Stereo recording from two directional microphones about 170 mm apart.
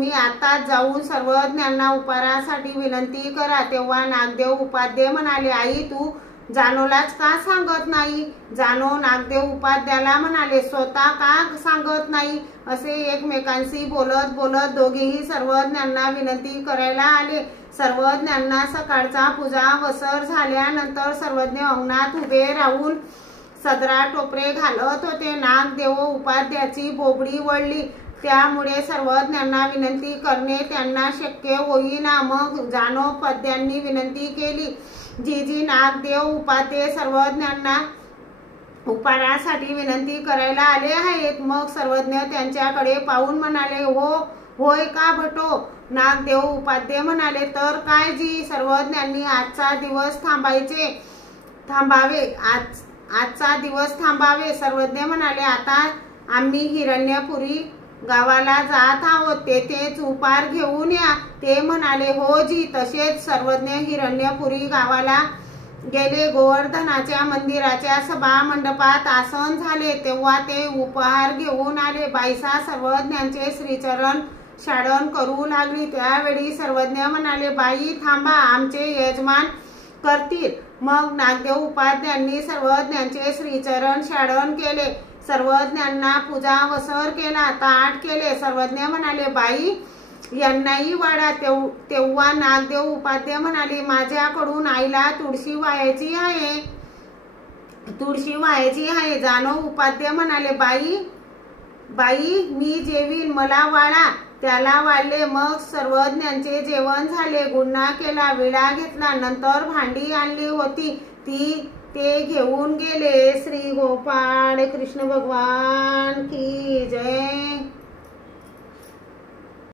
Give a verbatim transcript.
मी आता जाऊन सर्वज्ञांना उपहारासाठी विनंती करा। तेव्हा नागदेव उपाध्ये म्हणाले, आई तू जानोलाच का सांगत नाही? जानो नागदेव उपाध्याला म्हणाले, स्वतः का सांगत नाही? असे एकमेकांशी बोलत बोलत दोघेही सर्वज्ञांना विनंती करायला आले। सर्वज्ञांना सकाळचा पूजा वसर झाल्यानंतर सर्वज्ञ अंगणात उभे राहून सदरा टोपरे घालत होते। नागदेव उपाध्याची बोबडी वळली, त्यामुळे सर्वज्ञांना विनंती करणे त्यांना शक्य होईना। मग जानोपाध्यांनी विनंती केली, जीजी नागदेव उपाध्ये सर्वज्ञांना उपहारासाठी विनंती करायला आले आहेत। मग सर्वज्ञ त्यांच्याकडे पाहून म्हणाले, हो होय का भटो? नागदेव उपाध्ये म्हणाले, तर काय जी, सर्वज्ञांनी आजचा दिवस थांबायचे थांबावे आज आजचा दिवस थांबावे। सर्वज्ञ म्हणाले, आता आम्ही हिरण्यपुरी गावाला जात आहोत, तेथेच उपहार घेऊन या। ते म्हणाले, हो जी। तसेच सर्वज्ञ हिरण्यपुरी गावाला गेले। गोवर्धनाच्या मंदिराच्या सभा मंडपात आसन झाले, तेव्हा ते उपहार घेऊन आले। बाईसा सर्वज्ञांचे श्रीचरण शाडन करू लागली। त्यावेळी सर्वज्ञ म्हणाले, बाई थांबा, आमचे यजमान करतील। मग नागदेव उपाध्यांनी सर्वज्ञांचे श्रीचरण शाडन केले। सर्वज्ञांना पूजा वसर केला, ताट केले। सर्वज्ञ म्हणाले, बाई यांनाही वाढा। तेव्हा नागदेव उपाध्ये म्हणाले, माझ्याकडून आईला तुळशी वाहायची आहे तुळशी वाहायची आहे। जानो उपाध्ये म्हणाले, बाई बाई मी जेवीन, मला वाढा। त्याला वाढले। मग सर्वज्ञांचे जेवण झाले, गुन्हा केला, विडा घेतला, नंतर भांडी आणली होती ती ते घेऊन गेले। श्री गोपाळ कृष्ण भगवान की जय।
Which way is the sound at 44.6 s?
20° left (ahead or behind).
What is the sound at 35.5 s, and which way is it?
A woman's voice, 20° left (ahead or behind).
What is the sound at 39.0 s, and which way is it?
A woman's voice, 20° left (ahead or behind).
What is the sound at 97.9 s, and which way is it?
A woman's voice, 15° left (ahead or behind).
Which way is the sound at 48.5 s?
20° left (ahead or behind).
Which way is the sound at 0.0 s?
20° left (ahead or behind).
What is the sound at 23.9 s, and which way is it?
A woman's voice, 20° left (ahead or behind).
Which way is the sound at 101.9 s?
20° left (ahead or behind).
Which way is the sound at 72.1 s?
20° left (ahead or behind).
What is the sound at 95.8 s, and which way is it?
A woman's voice, 20° left (ahead or behind).